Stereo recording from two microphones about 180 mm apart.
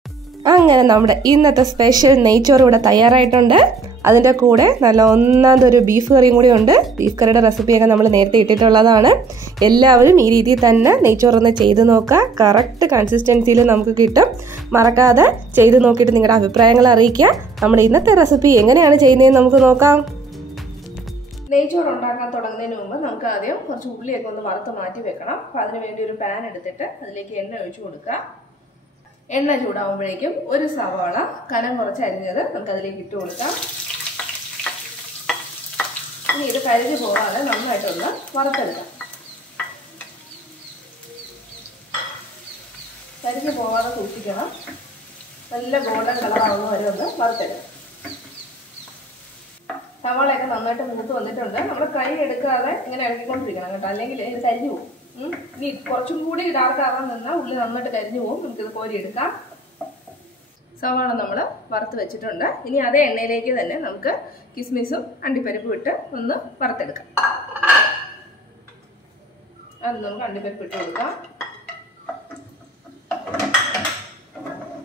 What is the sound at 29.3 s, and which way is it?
A woman's voice, 45° left (ahead or behind).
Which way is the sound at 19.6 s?
15° right (ahead or behind).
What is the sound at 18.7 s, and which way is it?
Speech, 20° right (ahead or behind).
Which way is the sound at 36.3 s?
10° left (ahead or behind).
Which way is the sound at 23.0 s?
45° left (ahead or behind).